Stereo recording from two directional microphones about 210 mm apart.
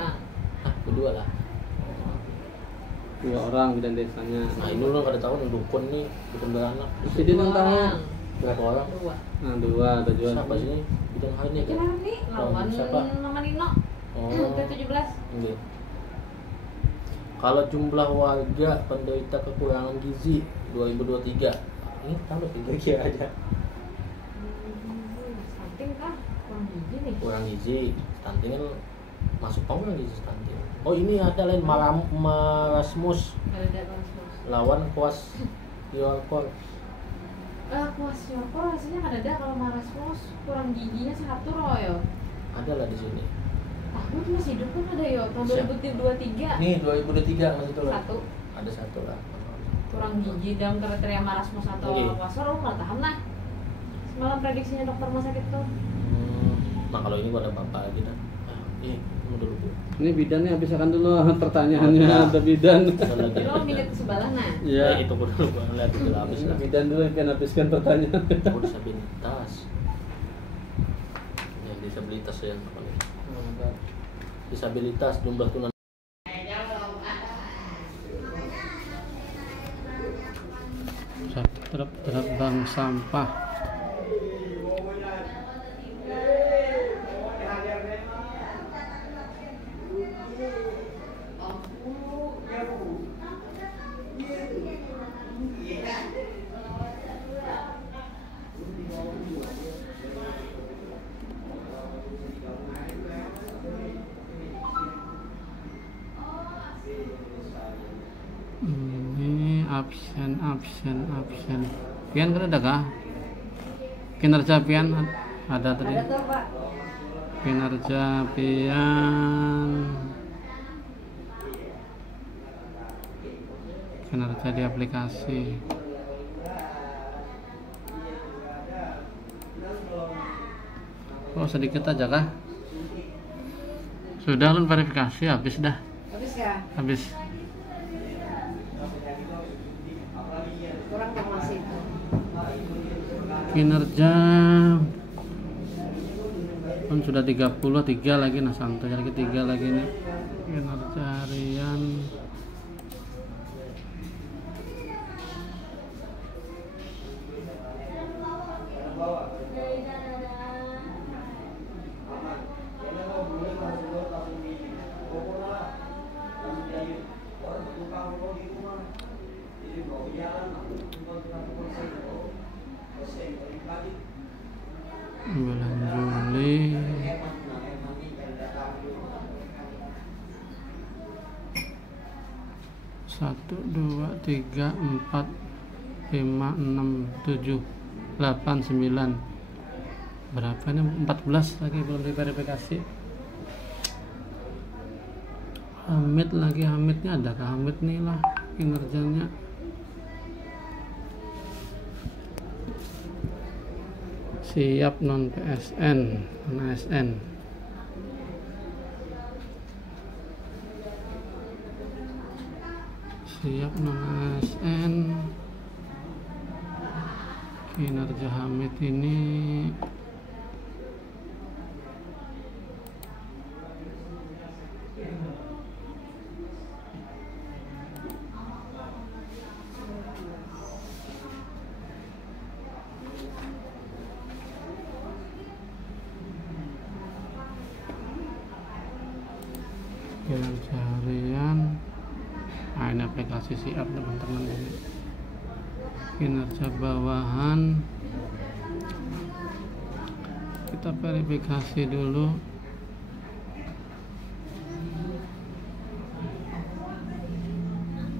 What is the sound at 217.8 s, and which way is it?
Mantra, 5° right (ahead or behind).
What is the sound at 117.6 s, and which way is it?
Mantra, 5° right (ahead or behind).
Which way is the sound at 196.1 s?
10° right (ahead or behind).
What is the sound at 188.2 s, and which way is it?
A man's voice, 5° right (ahead or behind).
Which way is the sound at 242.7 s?
5° right (ahead or behind).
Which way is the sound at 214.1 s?
5° right (ahead or behind).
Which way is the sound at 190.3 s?
5° right (ahead or behind).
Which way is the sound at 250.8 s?
5° right (ahead or behind).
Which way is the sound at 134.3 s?
5° left (ahead or behind).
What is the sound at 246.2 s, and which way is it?
Speech, 5° right (ahead or behind).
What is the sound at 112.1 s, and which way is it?
A man's voice, 5° right (ahead or behind).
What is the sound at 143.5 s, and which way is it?
Speech, 10° right (ahead or behind).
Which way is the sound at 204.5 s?
Centre (ahead or behind).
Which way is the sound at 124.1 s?
5° right (ahead or behind).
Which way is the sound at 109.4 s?
Centre (ahead or behind).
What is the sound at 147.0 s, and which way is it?
Speech, 5° right (ahead or behind).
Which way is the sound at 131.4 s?
5° right (ahead or behind).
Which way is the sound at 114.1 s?
5° right (ahead or behind).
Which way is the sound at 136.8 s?
Centre (ahead or behind).